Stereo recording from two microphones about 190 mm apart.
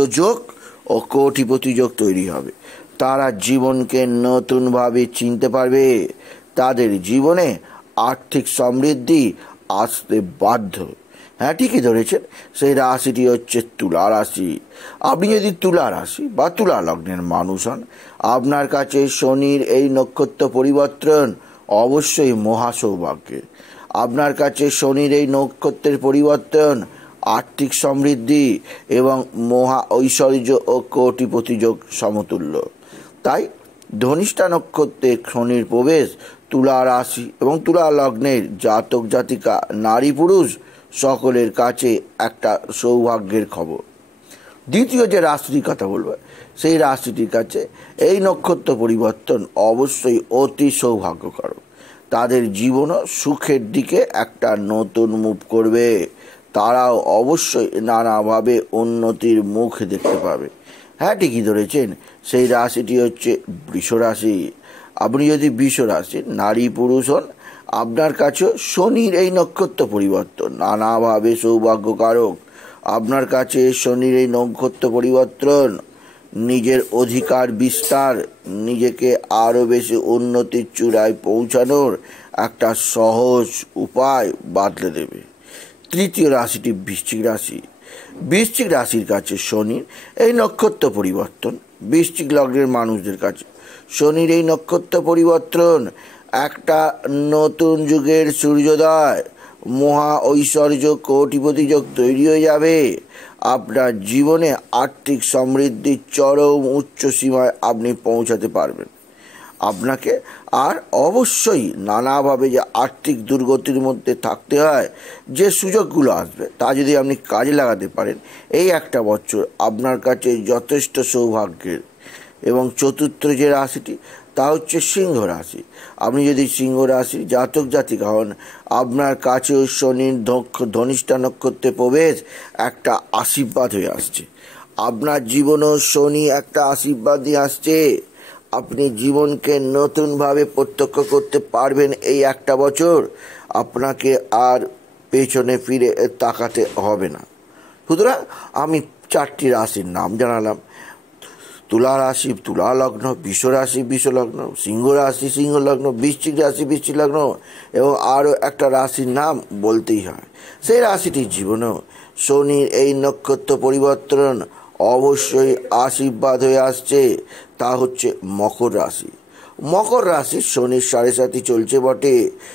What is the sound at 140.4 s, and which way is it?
A man's voice, centre (ahead or behind).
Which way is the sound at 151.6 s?
Centre (ahead or behind).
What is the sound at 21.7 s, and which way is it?
Speech, 5° right (ahead or behind).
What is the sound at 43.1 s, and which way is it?
Speech, centre (ahead or behind).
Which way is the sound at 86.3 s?
Centre (ahead or behind).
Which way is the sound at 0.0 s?
Centre (ahead or behind).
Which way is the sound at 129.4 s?
Centre (ahead or behind).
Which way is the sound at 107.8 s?
Centre (ahead or behind).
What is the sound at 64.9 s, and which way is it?
Speech, centre (ahead or behind).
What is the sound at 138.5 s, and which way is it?
Speech, 15° right (ahead or behind).